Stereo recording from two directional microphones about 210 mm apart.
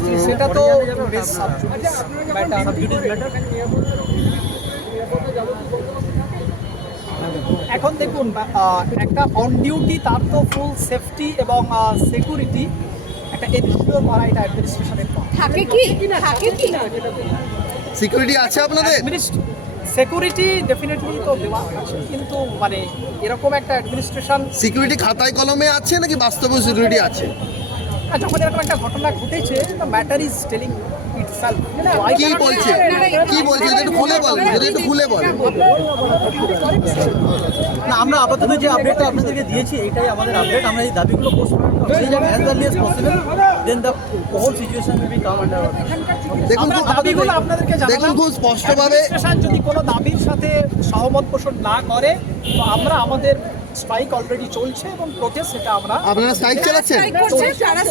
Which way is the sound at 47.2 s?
10° right (ahead or behind).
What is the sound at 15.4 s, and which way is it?
Speech, 45° right (ahead or behind).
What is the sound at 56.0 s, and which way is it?
Speech, 45° left (ahead or behind).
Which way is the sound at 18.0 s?
55° left (ahead or behind).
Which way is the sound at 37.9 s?
15° left (ahead or behind).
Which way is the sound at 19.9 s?
5° right (ahead or behind).